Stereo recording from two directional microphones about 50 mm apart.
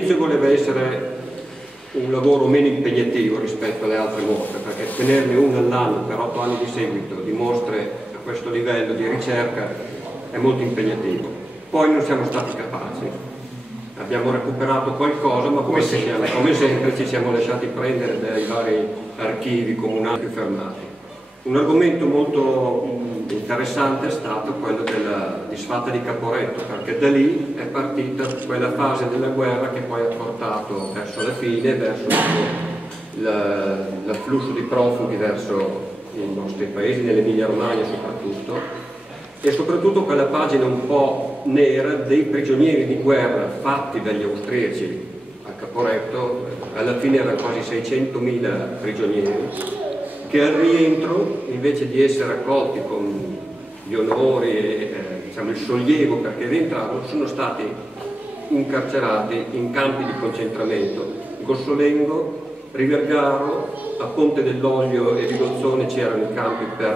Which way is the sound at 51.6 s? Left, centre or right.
Centre.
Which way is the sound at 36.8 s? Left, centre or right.
Centre.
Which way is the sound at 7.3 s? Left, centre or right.
Centre.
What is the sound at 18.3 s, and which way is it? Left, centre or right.
A man's voice, right.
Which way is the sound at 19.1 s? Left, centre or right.
Centre.